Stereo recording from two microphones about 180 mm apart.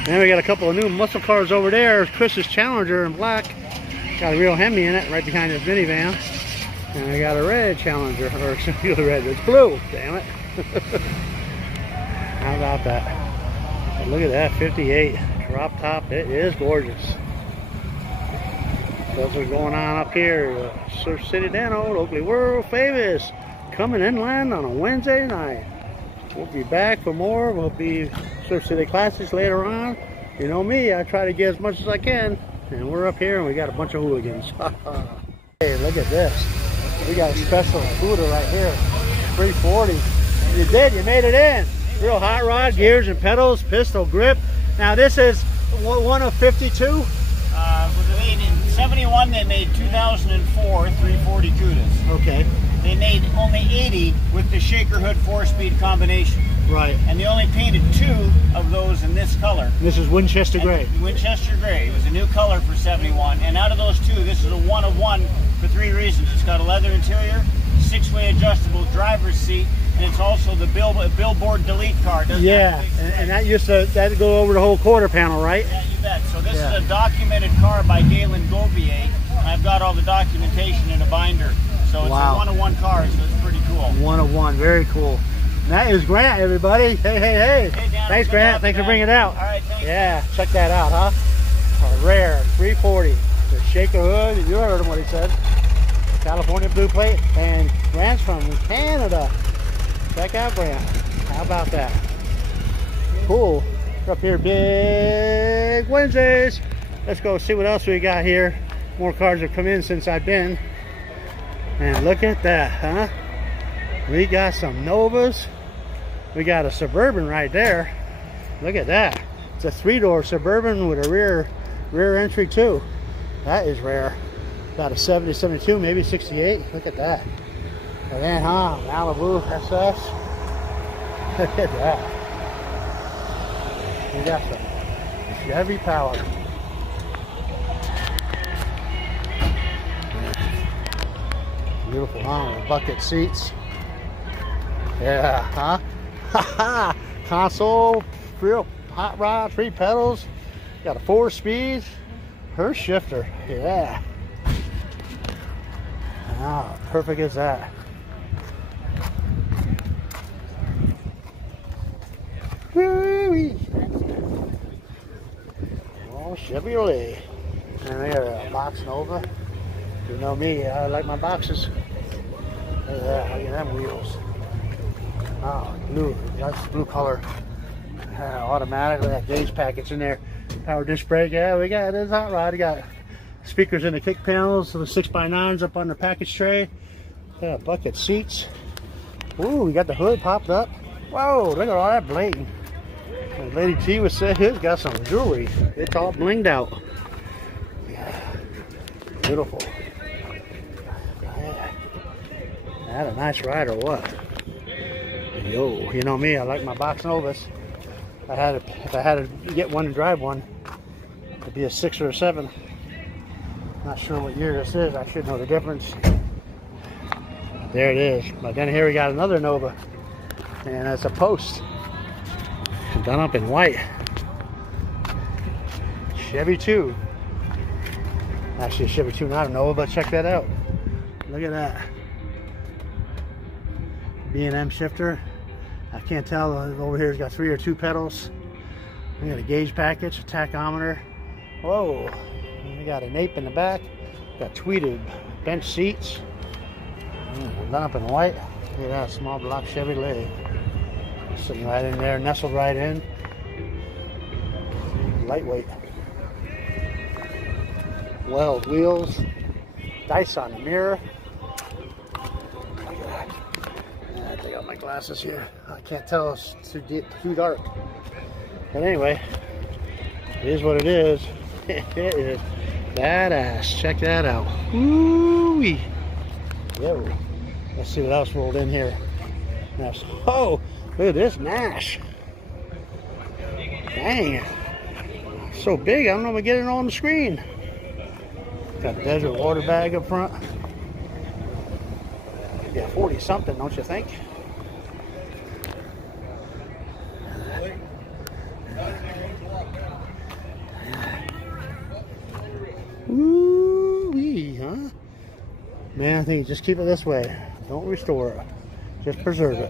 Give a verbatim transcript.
Then we got a couple of new muscle cars over there. Chris's Challenger in black. Got a real Hemi in it right behind his minivan. And I got a red Challenger, or excuse me, red, it's blue, damn it. How about that? But look at that, fifty-eight drop top, it is gorgeous. That's what's going on up here. Uh, Surf City Dano, locally world famous. Coming inland on a Wednesday night. We'll be back for more. We'll be Surf City Classics later on. You know me, I try to get as much as I can. And we're up here and we got a bunch of hooligans. Hey, look at this. We got a special scooter right here. three forty. You did, you made it in. Real hot rod, gears and pedals, pistol grip. Now this is one of fifty-two? Uh, was made in seventy-one, they made two thousand four three forty Cudas. Okay. They made only eighty with the shaker hood four-speed combination. Right. And they only painted two of those in this color. This is Winchester Gray. And Winchester Gray. It was a new color for seventy-one. And out of those two, this is a one of one for three reasons. It's got a leather interior, six-way adjustable driver's seat, and it's also the bill, billboard delete car. Yeah, and, and that used to that go over the whole quarter panel, right? Yeah, you bet. So this yeah. is a documented car by Galen Govier. And I've got all the documentation in a binder. So it's wow. a one of one car, so it's pretty cool. One of one, very cool. And that is Grant, everybody. Hey, hey, hey. hey Dan, Thanks, Grant. Thanks man. for bringing it out. All right, thanks. Yeah, check that out, huh? A rare three forty. The shaker hood. You heard him what he said. California blue plate. And Grant's from Canada. Check out Grant. How about that? Cool. We're up here, Big Wednesdays. Let's go see what else we got here. More cars have come in since I've been. And look at that, huh? We got some Novas. We got a Suburban right there. Look at that. It's a three-door Suburban with a rear rear entry too. That is rare. About a seventy, seventy-two, maybe sixty-eight. Look at that. And then, huh? Malibu S S. Look at that. We got some Chevy power. Beautiful, huh? Bucket seats. Yeah, huh? Ha Console, real hot rod, three pedals. Got a four speed. Her shifter. Yeah. How perfect is that? Woo-wee. Oh, Chevrolet. And there, a Box Nova. You know me, I like my boxes. Look at that, look at them wheels. Oh, blue, that's blue color. Uh, automatic, that gauge package in there. Power disc brake, yeah, we got this hot rod. We got speakers in the kick panels, so the six by nines up on the package tray. Yeah, bucket seats. Ooh, we got the hood popped up. Whoa, look at all that bling. And Lady T was saying it's got some jewelry. It's all blinged out. Yeah, beautiful. Yeah. That a nice ride or what? Yo, you know me, I like my Box Novas. I had to, if I had to get one and drive one, it'd be a six or a seven. Not sure what year this is. I should know the difference. There it is. But then here we got another Nova, and that's a Post done up in white. Chevy two. Actually, a Chevy two, not a Nova, but check that out. Look at that. B and M shifter. I can't tell over here. It's got three or two pedals. We got a gauge package, a tachometer. Whoa! We got an ape in the back. Got tweeted bench seats. Mm, done up in white. Look at that small block Chevrolet. Sitting right in there, nestled right in. Lightweight. Weld wheels. Dice on the mirror. I take out my glasses here. I can't tell, it's too deep, too dark. But anyway, it is what it is. It is badass. Check that out. Woo-wee. Yo. Let's see what else rolled in here. Oh, look at this Nash. Dang. So big, I don't know if I get it on the screen. Got a desert water bag up front. Yeah, forty something, don't you think? Woo-wee, huh? Man, I think you just keep it this way. Don't restore it. Just preserve it.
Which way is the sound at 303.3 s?
35° left (ahead or behind).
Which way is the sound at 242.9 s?
20° left (ahead or behind).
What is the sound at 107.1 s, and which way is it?
Speech, 15° right (ahead or behind).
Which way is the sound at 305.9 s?
25° left (ahead or behind).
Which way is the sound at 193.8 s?
5° right (ahead or behind).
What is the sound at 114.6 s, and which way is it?
Speech, 20° right (ahead or behind).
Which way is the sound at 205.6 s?
25° right (ahead or behind).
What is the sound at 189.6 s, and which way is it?
Speech, 10° right (ahead or behind).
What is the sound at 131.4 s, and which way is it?
Speech, 10° left (ahead or behind).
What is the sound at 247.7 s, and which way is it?
Speech, 10° left (ahead or behind).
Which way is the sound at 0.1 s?
5° left (ahead or behind).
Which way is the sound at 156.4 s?
10° right (ahead or behind).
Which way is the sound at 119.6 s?
15° left (ahead or behind).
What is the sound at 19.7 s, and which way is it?
Speech, 5° left (ahead or behind).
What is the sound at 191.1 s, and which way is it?
Speech, 10° right (ahead or behind).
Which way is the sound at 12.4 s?
15° left (ahead or behind).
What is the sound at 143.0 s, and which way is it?
Speech, 15° left (ahead or behind).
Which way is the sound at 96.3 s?
Centre (ahead or behind).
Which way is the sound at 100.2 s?
15° left (ahead or behind).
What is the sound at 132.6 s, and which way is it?
Vehicle, 15° right (ahead or behind).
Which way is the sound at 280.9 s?
10° left (ahead or behind).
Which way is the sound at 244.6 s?
5° left (ahead or behind).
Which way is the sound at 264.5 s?
25° left (ahead or behind).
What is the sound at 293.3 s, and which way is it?
Speech, 5° right (ahead or behind).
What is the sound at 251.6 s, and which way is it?
Speech, 10° left (ahead or behind).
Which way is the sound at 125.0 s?
25° left (ahead or behind).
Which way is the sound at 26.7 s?
10° left (ahead or behind).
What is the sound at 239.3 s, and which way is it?
Speech, 10° left (ahead or behind).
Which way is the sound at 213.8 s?
15° right (ahead or behind).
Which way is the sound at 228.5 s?
10° left (ahead or behind).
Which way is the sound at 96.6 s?
15° left (ahead or behind).